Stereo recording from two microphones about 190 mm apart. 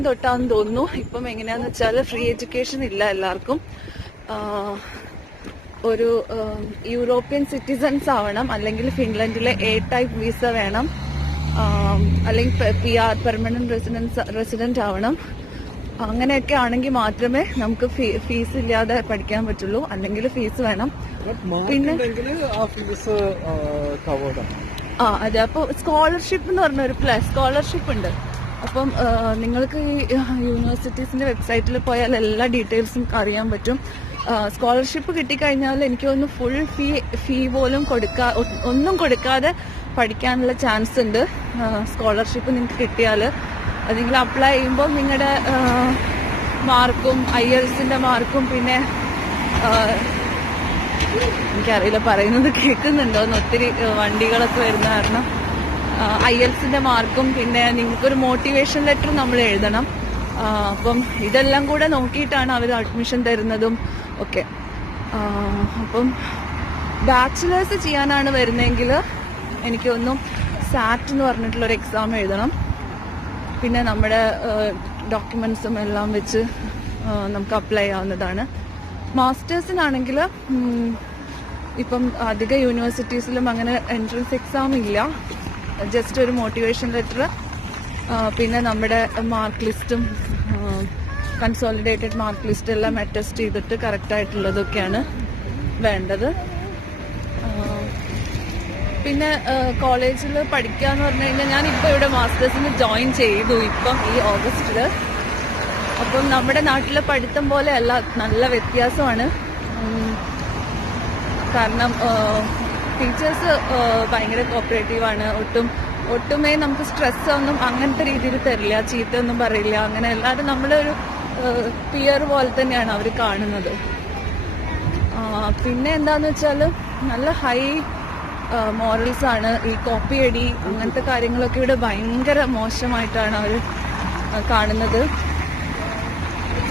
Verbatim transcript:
തൊട്ടാന്ന് തോന്നുന്നു. ഇപ്പം എങ്ങനെയാന്ന് വെച്ചാൽ ഫ്രീ എഡ്യൂക്കേഷൻ ഇല്ല എല്ലാവർക്കും. ഒരു യൂറോപ്യൻ സിറ്റിസൺസ് ആവണം, അല്ലെങ്കിൽ ഫിൻലൻഡിലെ എ ടൈപ്പ് വിസ വേണം, അല്ലെങ്കിൽ P R permanent residence resident ആവണം. അങ്ങനെയൊക്കെ ആണെങ്കിൽ മാത്രമേ നമുക്ക് ഫീസ് ഇല്ലാതെ പഠിക്കാൻ പറ്റുള്ളൂ, അല്ലെങ്കിൽ ഫീസ് വേണം. പിന്നെ ആ അതെ, അപ്പോൾ സ്കോളർഷിപ്പ് എന്ന് പറഞ്ഞ ഒരു പ്ലസ് സ്കോളർഷിപ്പ് ഉണ്ട്. അപ്പം നിങ്ങൾക്ക് ഈ യൂണിവേഴ്സിറ്റീസിന്റെ വെബ്സൈറ്റിൽ പോയാൽ എല്ലാ ഡീറ്റെയിൽസും അറിയാൻ പറ്റും. സ്കോളർഷിപ്പ് കിട്ടിക്കഴിഞ്ഞാൽ എനിക്ക് തോന്നുന്നു ഫുൾ ഫീ ഫീ പോലും കൊടുക്കാ ഒന്നും കൊടുക്കാതെ പഠിക്കാനുള്ള ചാൻസ് ഉണ്ട്. സ്കോളർഷിപ്പ് നിങ്ങൾക്ക് കിട്ടിയാൽ അത് നിങ്ങൾ അപ്ലൈ ചെയ്യുമ്പോൾ നിങ്ങളുടെ മാർക്കും ഐ എൽസിന്റെ മാർക്കും പിന്നെ എനിക്കറിയില്ല പറയുന്നത് കേൾക്കുന്നുണ്ടോന്ന്, ഒത്തിരി വണ്ടികളൊക്കെ വരുന്ന കാരണം ഐ എൽസിന്റെ മാർക്കും പിന്നെ നിങ്ങൾക്കൊരു മോട്ടിവേഷൻ ലെറ്റർ നമ്മൾ എഴുതണം. അപ്പം ഇതെല്ലാം കൂടെ നോക്കിയിട്ടാണ് അവർ അഡ്മിഷൻ തരുന്നതും ഒക്കെ. അപ്പം ബാച്ചിലേഴ്സ് ചെയ്യാനാണ് വരുന്നതെങ്കിൽ എനിക്ക് തോന്നുന്നു സാറ്റ് എന്ന് പറഞ്ഞിട്ടുള്ളൊരു എക്സാം എഴുതണം. പിന്നെ നമ്മുടെ ഡോക്യുമെന്റ്സും എല്ലാം വെച്ച് നമുക്ക് അപ്ലൈ ചെയ്യാവുന്നതാണ്. മാസ്റ്റേഴ്സിനാണെങ്കിൽ ഇപ്പം അധിക യൂണിവേഴ്സിറ്റീസിലും അങ്ങനെ എൻട്രൻസ് എക്സാം ഇല്ല, ജസ്റ്റ് ഒരു മോട്ടിവേഷൻ ലെറ്റർ, പിന്നെ നമ്മുടെ മാർക്ക് ലിസ്റ്റും കൺസോളിഡേറ്റഡ് മാർക്ക് ലിസ്റ്റ് എല്ലാം അറ്റസ്റ്റ് ചെയ്തിട്ട് കറക്റ്റ് ആയിട്ടുള്ളതൊക്കെയാണ് വേണ്ടത്. പിന്നെ കോളേജിൽ പഠിക്കാന്ന് പറഞ്ഞു കഴിഞ്ഞാൽ ഞാനിപ്പോൾ ഇവിടെ മാസ്റ്റേഴ്സിന് ജോയിൻ ചെയ്തു ഇപ്പം ഈ ഓഗസ്റ്റിൽ. അപ്പം നമ്മുടെ നാട്ടിലെ പഠിത്തം പോലെ അല്ല, നല്ല വ്യത്യാസമാണ്. കാരണം ടീച്ചേഴ്സ് ഭയങ്കര കോപ്പറേറ്റീവാണ്. ഒട്ടും ഒട്ടുമേ നമുക്ക് സ്ട്രെസ് ഒന്നും അങ്ങനത്തെ രീതിയിൽ തരില്ല, ചീത്തയൊന്നും പറയില്ല. അങ്ങനെ എല്ലാവരും നമ്മളൊരു പിയർ പോലെ തന്നെയാണ് അവർ കാണുന്നത്. പിന്നെ എന്താന്ന് വെച്ചാൽ നല്ല ഹൈ മോറൽസ് ആണ്. ഈ കോപ്പി അടി അങ്ങനത്തെ കാര്യങ്ങളൊക്കെ ഇവിടെ ഭയങ്കര മോശമായിട്ടാണ് അവർ കാണുന്നത്.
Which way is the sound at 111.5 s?
Centre (ahead or behind).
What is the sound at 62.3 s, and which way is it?
Speech, centre (ahead or behind).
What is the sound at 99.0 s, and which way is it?
Speech, centre (ahead or behind).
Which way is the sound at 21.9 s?
50° right (ahead or behind).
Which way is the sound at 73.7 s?
Centre (ahead or behind).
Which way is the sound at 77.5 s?
Centre (ahead or behind).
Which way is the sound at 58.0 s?
5° left (ahead or behind).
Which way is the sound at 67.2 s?
5° left (ahead or behind).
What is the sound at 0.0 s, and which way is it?
A woman's voice, centre (ahead or behind).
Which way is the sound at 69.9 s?
5° left (ahead or behind).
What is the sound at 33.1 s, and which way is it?
Speech, 20° left (ahead or behind).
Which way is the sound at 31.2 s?
Centre (ahead or behind).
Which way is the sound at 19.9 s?
15° left (ahead or behind).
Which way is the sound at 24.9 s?
Centre (ahead or behind).